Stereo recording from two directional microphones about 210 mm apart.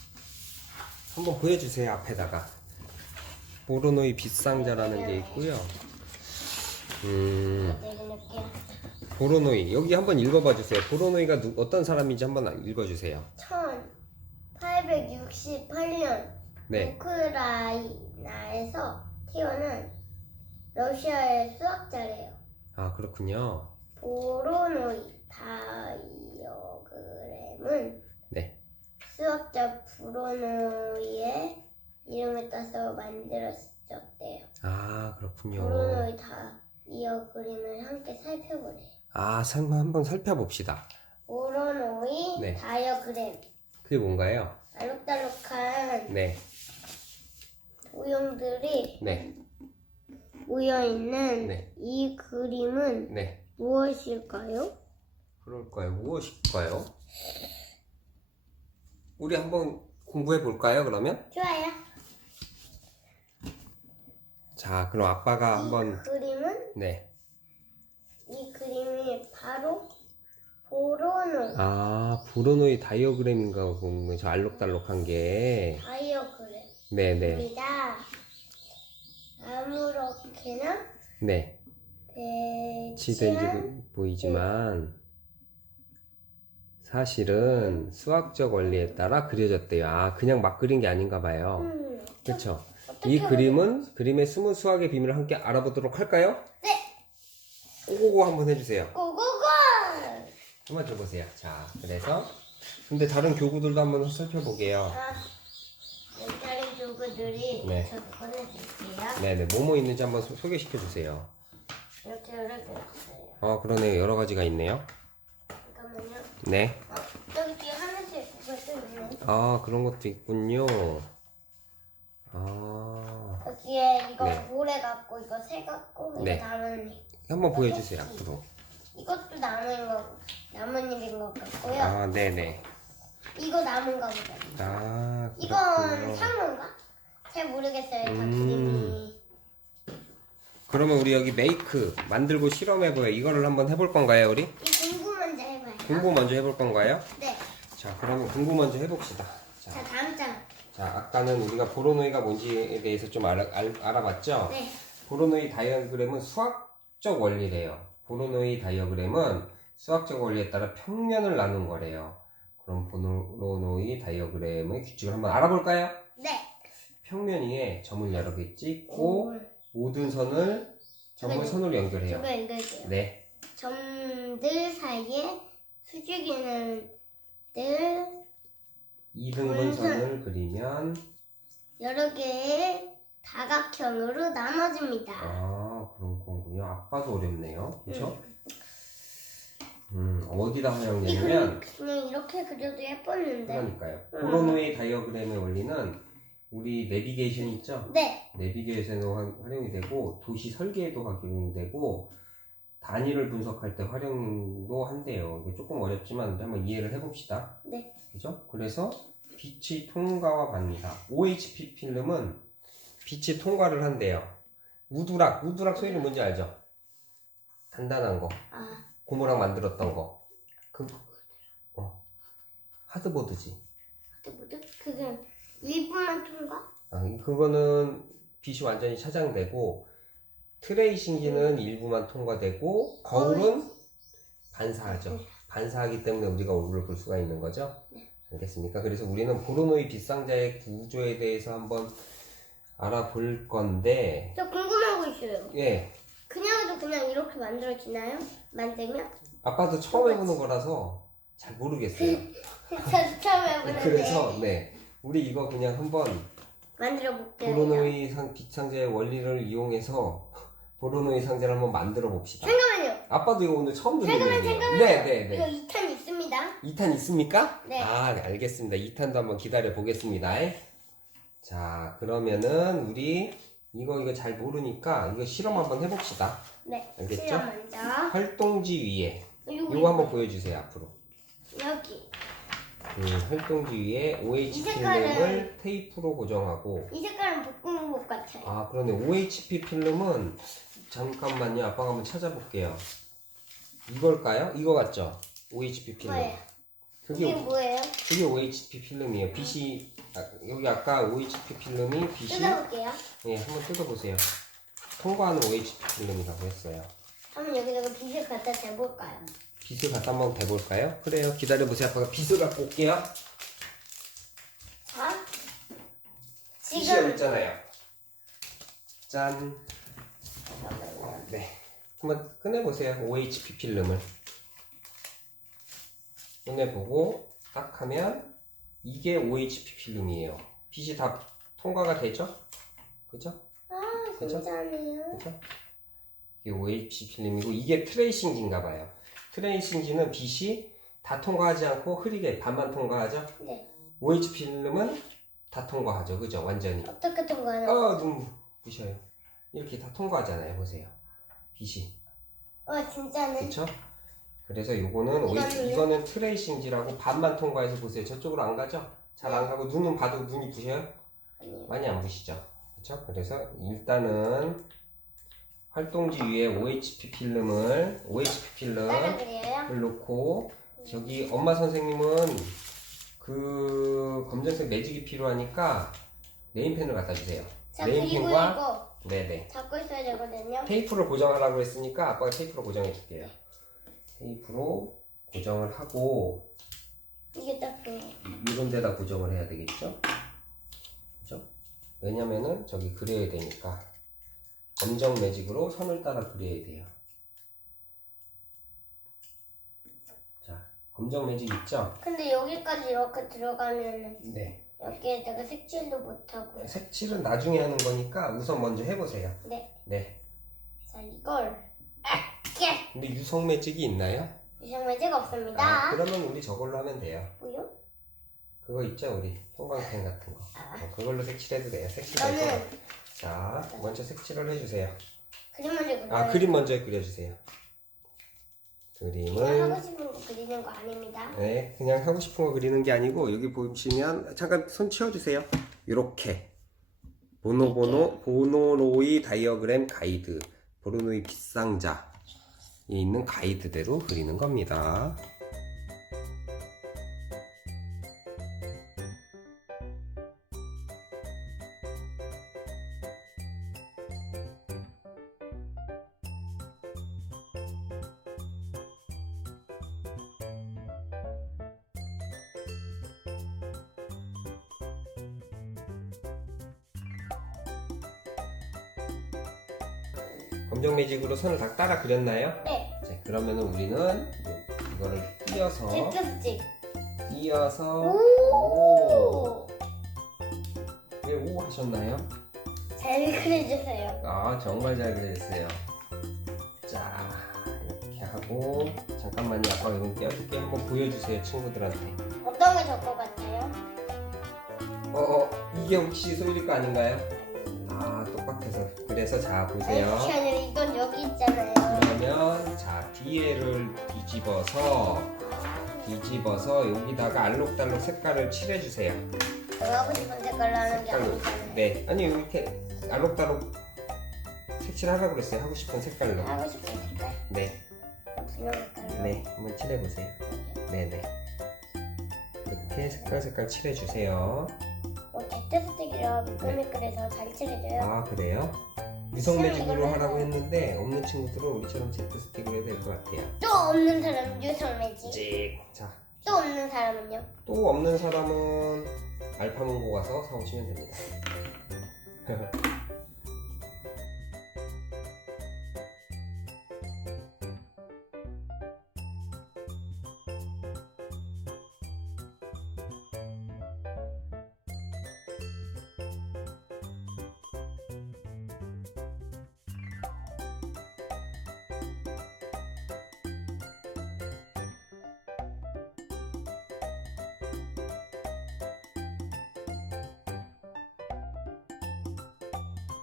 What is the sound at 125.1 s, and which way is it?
A child's voice, centre (ahead or behind).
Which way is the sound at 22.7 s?
45° right (ahead or behind).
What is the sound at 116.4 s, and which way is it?
Speech, 45° right (ahead or behind).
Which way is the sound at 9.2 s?
50° right (ahead or behind).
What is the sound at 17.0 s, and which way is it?
A child's voice, 5° right (ahead or behind).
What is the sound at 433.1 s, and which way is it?
Speech, 30° right (ahead or behind).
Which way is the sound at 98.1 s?
40° right (ahead or behind).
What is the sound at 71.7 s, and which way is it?
Speech, 45° right (ahead or behind).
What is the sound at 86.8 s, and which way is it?
Speech, 45° right (ahead or behind).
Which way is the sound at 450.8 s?
Centre (ahead or behind).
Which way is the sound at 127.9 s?
55° right (ahead or behind).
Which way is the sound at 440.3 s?
10° right (ahead or behind).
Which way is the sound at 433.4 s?
15° right (ahead or behind).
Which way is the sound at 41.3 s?
5° right (ahead or behind).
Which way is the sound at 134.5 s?
50° right (ahead or behind).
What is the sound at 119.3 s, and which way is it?
Speech, 45° right (ahead or behind).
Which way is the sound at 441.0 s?
10° right (ahead or behind).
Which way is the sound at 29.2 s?
5° right (ahead or behind).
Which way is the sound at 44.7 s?
5° right (ahead or behind).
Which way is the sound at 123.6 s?
5° right (ahead or behind).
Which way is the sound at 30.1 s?
5° right (ahead or behind).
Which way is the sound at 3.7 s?
45° right (ahead or behind).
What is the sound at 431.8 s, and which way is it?
Speech, 25° right (ahead or behind).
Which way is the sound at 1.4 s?
30° right (ahead or behind).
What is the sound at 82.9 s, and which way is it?
Speech, 45° right (ahead or behind).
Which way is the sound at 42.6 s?
5° right (ahead or behind).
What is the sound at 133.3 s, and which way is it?
A child's voice, 5° right (ahead or behind).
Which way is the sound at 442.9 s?
25° right (ahead or behind).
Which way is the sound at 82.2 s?
Centre (ahead or behind).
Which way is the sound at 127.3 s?
40° right (ahead or behind).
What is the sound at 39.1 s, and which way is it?
Speech, 20° right (ahead or behind).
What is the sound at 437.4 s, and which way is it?
Speech, 10° right (ahead or behind).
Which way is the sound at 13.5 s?
5° right (ahead or behind).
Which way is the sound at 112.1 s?
Centre (ahead or behind).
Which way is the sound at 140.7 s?
50° right (ahead or behind).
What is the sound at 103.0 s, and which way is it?
Speech, 45° right (ahead or behind).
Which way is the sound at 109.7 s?
45° right (ahead or behind).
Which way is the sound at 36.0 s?
5° right (ahead or behind).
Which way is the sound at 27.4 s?
5° right (ahead or behind).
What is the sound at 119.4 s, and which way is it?
Speech, 45° right (ahead or behind).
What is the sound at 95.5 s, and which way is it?
Speech, 45° right (ahead or behind).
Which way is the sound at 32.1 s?
5° right (ahead or behind).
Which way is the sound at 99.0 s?
5° right (ahead or behind).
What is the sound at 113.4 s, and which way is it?
Speech, 45° right (ahead or behind).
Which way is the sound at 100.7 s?
Centre (ahead or behind).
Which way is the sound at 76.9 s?
45° right (ahead or behind).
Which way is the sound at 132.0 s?
50° right (ahead or behind).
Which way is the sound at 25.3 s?
5° right (ahead or behind).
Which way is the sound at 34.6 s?
45° right (ahead or behind).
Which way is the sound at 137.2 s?
Centre (ahead or behind).